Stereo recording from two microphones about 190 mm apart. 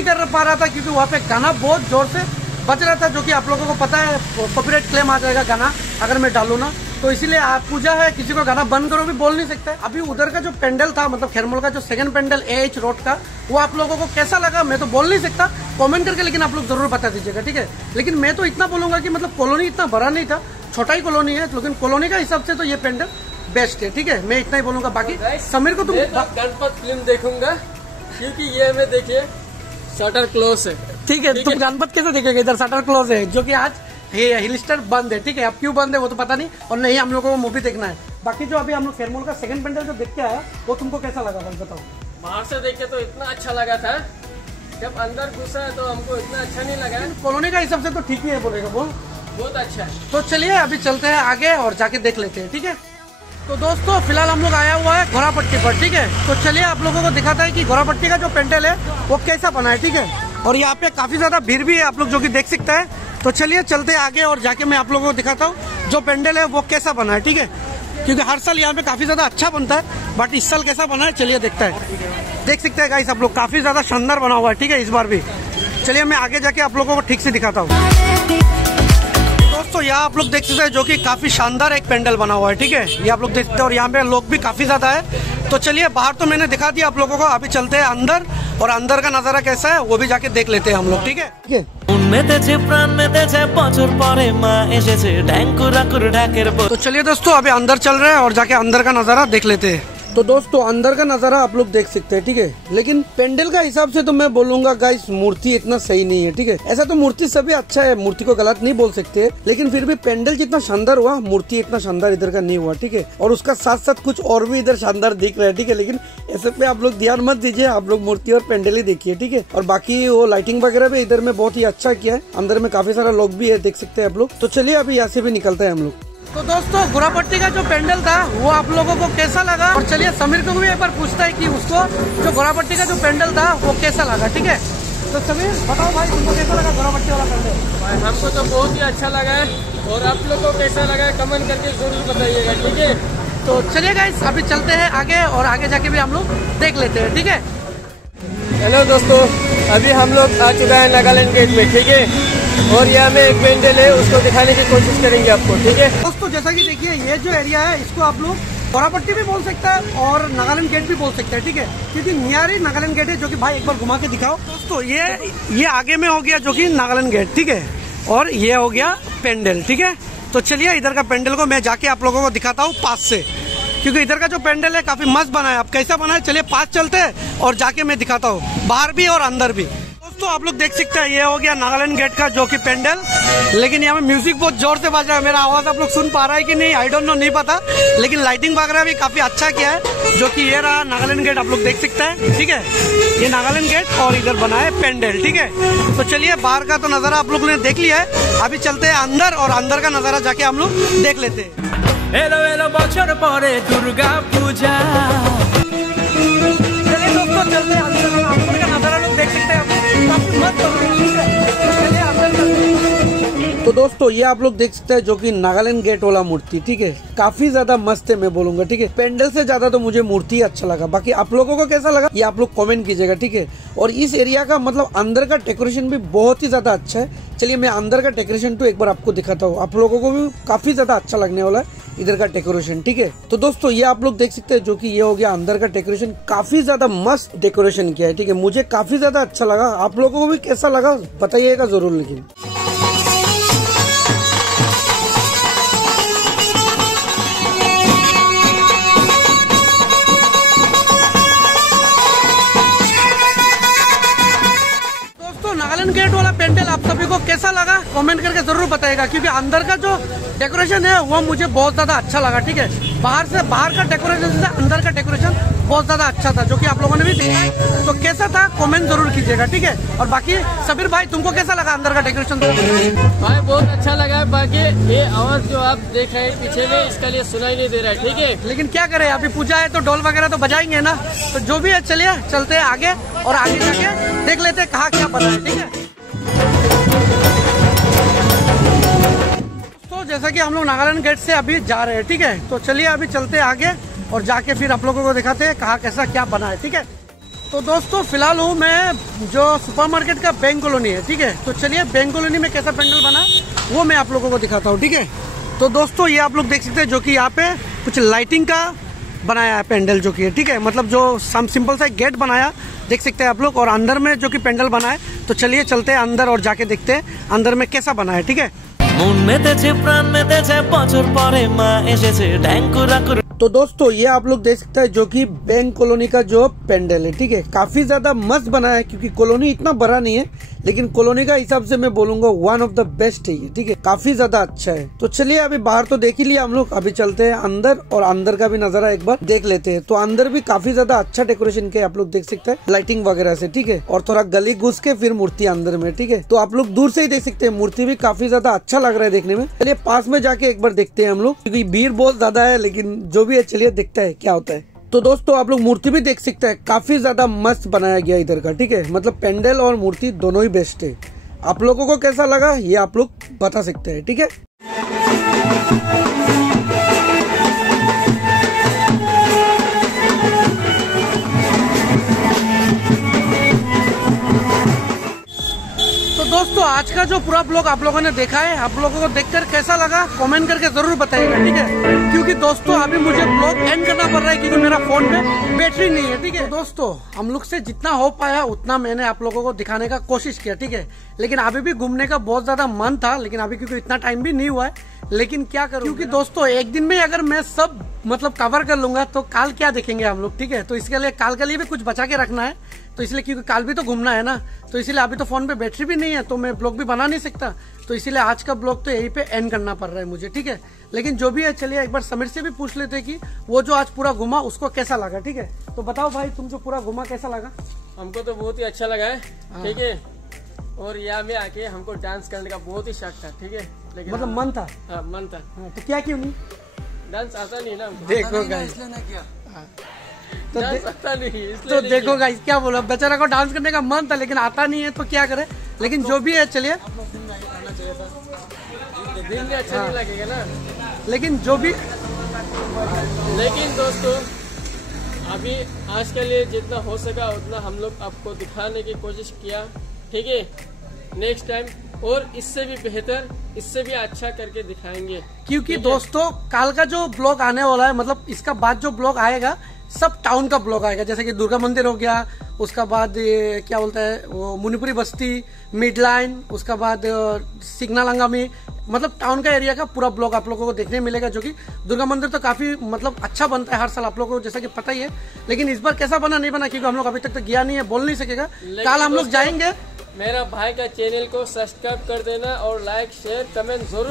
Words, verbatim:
कर पा रहा था क्योंकि वहाँ पे गाना बहुत जोर से बज रहा था, जो कि आप लोगों को पता है कॉपीराइट क्लेम आ जाएगा गाना अगर मैं डालूँ ना, तो इसीलिए आप पूजा है, किसी को गाना बंद करो भी बोल नहीं सकते। अभी उधर का जो पेंडल था, मतलब खेरमोल का जो second pandal A H road का, वो आप लोगों को कैसा लगा मैं तो बोल नहीं सकता, कमेंट करके लेकिन आप लोग जरूर बता दीजिएगा, ठीक है। लेकिन मैं तो इतना बोलूंगा कि मतलब कॉलोनी इतना बड़ा नहीं था, छोटा ही कॉलोनी है, लेकिन कॉलोनी का हिसाब से तो ये पेंडल बेस्ट है, ठीक है। मैं इतना ही बोलूंगा। बाकी समीर को तुम गणपत फिल्म देखूंगा क्योंकि ये मैं देखिए शटर क्लोज है, ठीक है। तुम गणपत कैसे देखेंगे, इधर शटर क्लोज है, जो कि आज हिल स्टार बंद है, ठीक है। अब क्यों बंद है वो तो पता नहीं, और नहीं हम लोगों को मूवी देखना है। बाकी जो अभी हम लोग खेरमोल का सेकंड पेंडल जो देख के आया वो तुमको कैसा लगा भाई बताओ। बाहर से देख के तो इतना अच्छा लगा था, जब अंदर घुसा तो हमको इतना अच्छा नहीं लगा। कॉलोनी का हिसाब से तो ठीक ही है बोलेगा, बोल बहुत अच्छा है। तो चलिए अभी चलते हैं आगे और जाके देख लेते हैं, ठीक है। तो दोस्तों फिलहाल हम लोग आया हुआ है घोड़ापट्टी पर, ठीक है। तो चलिए आप लोगों को दिखाता है कि घोड़ापट्टी का जो पेंडल है वो कैसा बना है, ठीक है। और यहाँ पे काफी ज्यादा भीड़ भी है आप लोग जो कि देख सकते हैं। तो चलिए चलते आगे और जाके मैं आप लोगों को दिखाता हूँ जो पेंडल है वो कैसा बना है, ठीक है। क्योंकि हर साल यहाँ पे काफी ज्यादा अच्छा बनता है, बट इस साल कैसा बना है चलिए देखते हैं। देख सकते हैं गाइस आप लोग, काफी ज्यादा शानदार बना हुआ है, ठीक है, इस बार भी। चलिए मैं आगे जाके आप लोगों को ठीक से दिखाता हूँ। दोस्तों यहाँ आप लोग देख सकते हैं जो कि काफी शानदार एक पेंडल बना हुआ है, ठीक है। ये आप लोग देख सकते हैं और यहाँ पे लोग भी काफी ज्यादा है। तो चलिए बाहर तो मैंने दिखा दिया आप लोगों को, अभी चलते हैं अंदर और अंदर का नजारा कैसा है वो भी जाके देख लेते हैं हम लोग, ठीक है। तो चलिए दोस्तों अभी अंदर चल रहे हैं और जाके अंदर का नजारा देख लेते हैं। तो दोस्तों अंदर का नजारा आप लोग देख सकते हैं, ठीक है। लेकिन पेंडल का हिसाब से तो मैं बोलूंगा गाइस मूर्ति इतना सही नहीं है, ठीक है। ऐसा तो मूर्ति सभी अच्छा है, मूर्ति को गलत नहीं बोल सकते, लेकिन फिर भी पेंडल जितना शानदार हुआ मूर्ति इतना शानदार इधर का नहीं हुआ, ठीक है। और उसका साथ साथ कुछ और भी इधर शानदार दिख रहा है, ठीक है। लेकिन ऐसे पे आप लोग ध्यान मत दीजिए, आप लोग मूर्ति और पेंडल ही देखिए, ठीक है। और बाकी वो लाइटिंग वगैरह भी इधर में बहुत ही अच्छा किया है, अंदर में काफी सारा लोग भी है, देख सकते हैं आप लोग। तो चलिए अभी यहाँ से भी निकलते हैं हम लोग। तो दोस्तों घोड़ापट्टी का जो पेंडल था वो आप लोगों को कैसा लगा, और चलिए समीर को भी एक बार पूछता है कि उसको जो घोड़ापट्टी का जो पेंडल था वो कैसा लगा, ठीक है। तो समीर बताओ भाई तुमको कैसा लगा घोड़ापट्टी वाला पेंडल। हमको तो बहुत ही अच्छा लगा है, और आप लोगों को कैसा लगा है कमेंट करके जरूर बताइएगा, ठीक है। तो चलिए गाइस अभी चलते हैं आगे और आगे जाके भी हम लोग देख लेते हैं, ठीक है। हेलो दोस्तों, अभी हम लोग आ चुका है नागालैंड गेट में, ठीक है। और यहाँ में एक पेंडल है, उसको दिखाने की कोशिश करेंगे आपको, ठीक है। दोस्तों जैसा कि देखिए ये जो एरिया है इसको आप लोग घोड़ापट्टी भी बोल सकता है और नागालैंड गेट भी बोल सकते हैं, ठीक है। क्योंकि नियारी नागालैंड गेट है, जो कि भाई एक बार घुमा के दिखाओ। दोस्तों ये ये आगे में हो गया जो कि नागालैंड गेट, ठीक है, और ये हो गया पेंडल, ठीक है। तो चलिए इधर का पेंडल को मैं जाके आप लोगों को दिखाता हूँ पास से, क्योंकि इधर का जो पेंडल है काफी मस्त बना है। अब कैसा बना है चलिए पास चलते हैं और जाके मैं दिखाता हूँ, बाहर भी और अंदर भी। तो आप लोग देख सकते हैं ये हो गया नागालैंड गेट का जो कि पेंडल, लेकिन यहाँ में म्यूजिक बहुत जोर से बज रहा है, मेरा आवाज आप लोग सुन पा रहा है कि नहीं आई डोंट नो, नहीं पता। लेकिन लाइटिंग वगैरह भी काफी अच्छा किया है, जो कि ये रहा नागालैंड गेट आप लोग देख सकते हैं, ठीक है। ये नागालैंड गेट और इधर बना है पेंडल, ठीक है। तो चलिए बाहर का तो नजारा आप लोगों ने देख लिया है, अभी चलते हैं अंदर और अंदर का नजारा जाके हम लोग देख लेते हैं। हेलो हेलो बछर परे दुर्गा पूजा। चलिए दोस्तों चलते हैं अंदर और अंदर का नजारा लोग देख सकते हैं, काफी मस्त हो रहा है। चलिए अंदर चलते। तो दोस्तों ये आप लोग देख सकते हैं जो कि नागालैंड गेट वाला मूर्ति, ठीक है, काफी ज्यादा मस्त है मैं बोलूंगा, ठीक है। पेंडल से ज्यादा तो मुझे मूर्ति अच्छा लगा। बाकी आप लोगों को कैसा लगा ये आप लोग कमेंट कीजिएगा, ठीक है। और इस एरिया का मतलब अंदर का डेकोरेशन भी बहुत ही ज्यादा अच्छा है। चलिए मैं अंदर का डेकोरेशन तो एक बार आपको दिखाता हूँ, आप लोगों को भी काफी ज्यादा अच्छा लगने वाला है इधर का डेकोरेशन, ठीक है। तो दोस्तों ये आप लोग देख सकते हैं जो कि ये हो गया अंदर का डेकोरेशन, काफी ज्यादा मस्त डेकोरेशन किया है, ठीक है। मुझे काफी ज्यादा अच्छा लगा, आप लोगों को भी कैसा लगा बताइएगा जरूर। लेकिन नागालैंड गेट वाला पेंडल आप सभी को कैसा लगा कमेंट करके जरूर बताइएगा, क्योंकि अंदर का जो डेकोरेशन है वो मुझे बहुत ज्यादा अच्छा लगा। ठीक है, बाहर से बाहर का डेकोरेशन से अंदर का डेकोरेशन बहुत ज्यादा अच्छा था, जो कि आप लोगों ने भी देखा है। तो कैसा था कमेंट जरूर कीजिएगा। ठीक है, और बाकी सबीर भाई तुमको कैसा लगा अंदर का डेकोरेशन? भाई बहुत अच्छा लगा। बाकी ये आवाज जो आप देख रहे हैं पीछे में, इसका लिए सुनाई नहीं दे रहा है। ठीक है, लेकिन क्या करें, अभी पूजा है तो ढोल वगैरह तो बजाएंगे ना। तो जो भी है चलिए चलते हैं आगे, और आगे जाके देख लेते हैं कहाँ क्या बना है। ठीक है, तो जैसा कि हम लोग नागालैंड गेट से अभी जा रहे हैं। ठीक है, तो चलिए अभी चलते हैं आगे और जाके फिर आप लोगों को दिखाते हैं कहाँ कैसा क्या बना है। ठीक है, तो दोस्तों फिलहाल हूँ मैं जो सुपरमार्केट का बैंक कॉलोनी है। ठीक है, तो चलिए बैंक कॉलोनी में कैसा पेंडल बना वो मैं आप लोगों को दिखाता हूँ। ठीक है, तो दोस्तों ये आप लोग देख सकते हैं जो कि यहाँ पे कुछ लाइटिंग का बनाया है पेंडल जो कि है। ठीक है, मतलब जो सिंपल सा गेट बनाया देख सकते हैं आप लोग, और अंदर में जो कि पेंडल बना है। तो चलिए चलते हैं अंदर और जाके देखते हैं अंदर में कैसा बना है। ठीक है, तो दोस्तों ये आप लोग देख सकते हैं जो कि बैंक कॉलोनी का जो पेंडल है। ठीक है, काफी ज्यादा मस्त बना है, क्योंकि कॉलोनी इतना बड़ा नहीं है, लेकिन कॉलोनी का हिसाब से मैं बोलूंगा वन ऑफ द बेस्ट है ये। ठीक है, काफी ज्यादा अच्छा है। तो चलिए अभी बाहर तो देख ही लिया हम लोग, अभी चलते हैं अंदर और अंदर का भी नजारा एक बार देख लेते हैं। तो अंदर भी काफी ज्यादा अच्छा डेकोरेशन किया आप लोग देख सकते हैं लाइटिंग वगैरह से। ठीक है, और थोड़ा गली घुस के फिर मूर्ति अंदर में। ठीक है, तो आप लोग दूर से ही देख सकते हैं, मूर्ति भी काफी ज्यादा अच्छा लग रहा है देखने में। चलिए पास में जाके एक बार देखते हैं हम लोग, क्योंकि भीड़ बहुत ज्यादा है, लेकिन जो भी है चलिए देखते हैं क्या होता है। तो दोस्तों आप लोग मूर्ति भी देख सकते हैं, काफी ज्यादा मस्त बनाया गया इधर का। ठीक है, मतलब पेंडल और मूर्ति दोनों ही बेस्ट है। आप लोगों को कैसा लगा ये आप लोग बता सकते हैं। ठीक है, तो दोस्तों आज का जो पूरा ब्लॉग आप लोगों ने देखा है, आप लोगों को देखकर कैसा लगा कमेंट करके जरूर बताइएगा। ठीक है, क्योंकि दोस्तों अभी मुझे ब्लॉग एंड करना पड़ रहा है, क्योंकि मेरा फोन में बैटरी नहीं है। ठीक है, तो दोस्तों हम लोग से जितना हो पाया उतना मैंने आप लोगों को दिखाने का कोशिश किया। ठीक है, लेकिन अभी भी घूमने का बहुत ज्यादा मन था, लेकिन अभी क्योंकि इतना टाइम भी नहीं हुआ है, लेकिन क्या करूं, क्योंकि दोस्तों एक दिन में अगर मैं सब मतलब कवर कर लूंगा तो काल क्या देखेंगे हम लोग। ठीक है, तो इसके लिए काल के लिए भी कुछ बचा के रखना है, तो इसलिए क्योंकि काल भी तो घूमना है ना, तो इसीलिए अभी तो फोन पे बैटरी भी नहीं है, तो मैं ब्लॉग भी बना नहीं सकता। तो इसीलिए आज का ब्लॉग तो यहीं पे एंड करना पड़ रहा है मुझे। ठीक है, लेकिन जो भी है चलिए एक बार समीर से भी पूछ लेते हैं कि वो जो आज पूरा घुमा उसको कैसा लगा। ठीक है, तो बताओ भाई तुम जो पूरा घुमा कैसा लगा? हमको तो बहुत ही अच्छा लगा है। ठीक है, और यहाँ में आके हमको डांस करने का बहुत ही शौक था। ठीक है, लेकिन मतलब मन था। हाँ, मन था। हाँ, तो क्या क्यों नहीं डांस आता नहीं ना, देखो गाइस तो आता नहीं, तो देखो गाइस क्या बोला, बेचारा को डांस करने का मन था लेकिन आता नहीं है, तो क्या करे। लेकिन जो भी है चलिए, दिन में अच्छा नहीं लगेगा ना, लेकिन जो भी लेकिन दोस्तों अभी आज के लिए जितना हो सका उतना हम लोग आपको दिखाने की कोशिश किया। ठीक है, नेक्स्ट टाइम और इससे भी बेहतर, इससे भी अच्छा करके दिखाएंगे, क्योंकि दोस्तों कल का जो ब्लॉग आने वाला है, मतलब इसका बाद जो ब्लॉग आएगा सब टाउन का ब्लॉग आएगा, जैसे कि दुर्गा मंदिर हो गया, उसका बाद ये क्या बोलता है वो मुनिपुरी बस्ती, मिड लाइन, उसका बाद सिग्नालंगा में, मतलब टाउन का एरिया का पूरा ब्लॉग आप लोगों को देखने मिलेगा। जो कि दुर्गा मंदिर तो काफी मतलब अच्छा बनता है हर साल, आप लोगों को जैसा कि पता ही है, लेकिन इस बार कैसा बना नहीं बना क्योंकि हम लोग अभी तक तो गया नहीं है, बोल नहीं सकेगा। कल हम लोग जाएंगे। मेरा भाई का चैनल को सब्सक्राइब कर देना और लाइक शेयर कमेंट जरूर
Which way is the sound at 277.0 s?
25° left (ahead or behind).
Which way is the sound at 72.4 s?
15° left (ahead or behind).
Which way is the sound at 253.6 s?
55° right (ahead or behind).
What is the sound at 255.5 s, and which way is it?
Speech, 5° left (ahead or behind).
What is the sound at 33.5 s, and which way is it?
Speech, centre (ahead or behind).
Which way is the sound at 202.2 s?
Centre (ahead or behind).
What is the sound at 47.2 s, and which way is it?
Speech, centre (ahead or behind).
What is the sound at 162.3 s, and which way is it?
Speech, 20° left (ahead or behind).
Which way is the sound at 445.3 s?
35° left (ahead or behind).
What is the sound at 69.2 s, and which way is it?
Speech, 25° left (ahead or behind).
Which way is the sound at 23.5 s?
5° left (ahead or behind).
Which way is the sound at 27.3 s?
15° left (ahead or behind).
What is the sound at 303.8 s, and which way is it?
Speech, 10° left (ahead or behind).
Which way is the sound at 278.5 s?
5° left (ahead or behind).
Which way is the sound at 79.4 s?
Centre (ahead or behind).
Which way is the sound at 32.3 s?
15° right (ahead or behind).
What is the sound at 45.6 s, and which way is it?
Speech, 15° left (ahead or behind).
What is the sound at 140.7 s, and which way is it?
Speech, 20° left (ahead or behind).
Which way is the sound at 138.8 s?
20° left (ahead or behind).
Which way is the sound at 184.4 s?
5° right (ahead or behind).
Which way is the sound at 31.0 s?
10° right (ahead or behind).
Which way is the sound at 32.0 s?
25° right (ahead or behind).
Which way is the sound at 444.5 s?
65° right (ahead or behind).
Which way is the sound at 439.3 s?
20° left (ahead or behind).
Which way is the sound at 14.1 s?
5° left (ahead or behind).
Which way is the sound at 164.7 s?
5° left (ahead or behind).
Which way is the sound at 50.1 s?
Centre (ahead or behind).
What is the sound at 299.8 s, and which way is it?
Speech, 10° left (ahead or behind).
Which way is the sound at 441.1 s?
5° left (ahead or behind).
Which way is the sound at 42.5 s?
25° left (ahead or behind).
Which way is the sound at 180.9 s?
10° right (ahead or behind).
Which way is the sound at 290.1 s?
5° left (ahead or behind).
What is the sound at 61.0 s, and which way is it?
Speech, 15° left (ahead or behind).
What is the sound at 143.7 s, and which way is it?
Speech, centre (ahead or behind).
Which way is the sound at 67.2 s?
25° left (ahead or behind).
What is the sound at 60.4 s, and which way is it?
Speech, 35° left (ahead or behind).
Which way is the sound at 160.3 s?
15° left (ahead or behind).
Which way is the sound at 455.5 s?
Centre (ahead or behind).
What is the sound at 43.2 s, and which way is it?
Speech, 10° left (ahead or behind).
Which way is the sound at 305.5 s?
15° left (ahead or behind).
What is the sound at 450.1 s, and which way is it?
Speech, 30° left (ahead or behind).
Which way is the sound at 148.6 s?
15° left (ahead or behind).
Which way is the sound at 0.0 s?
10° left (ahead or behind).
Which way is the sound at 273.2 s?
20° left (ahead or behind).